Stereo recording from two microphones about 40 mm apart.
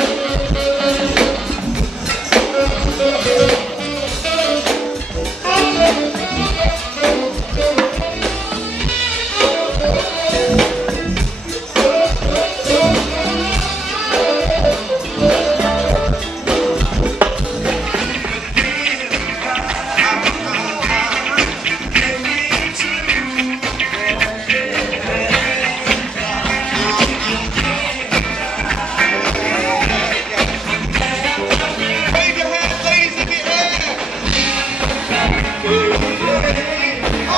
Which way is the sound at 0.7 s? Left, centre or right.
Centre.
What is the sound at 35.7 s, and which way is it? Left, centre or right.
Music, right.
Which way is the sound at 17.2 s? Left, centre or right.
Right.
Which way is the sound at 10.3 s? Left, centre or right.
Centre.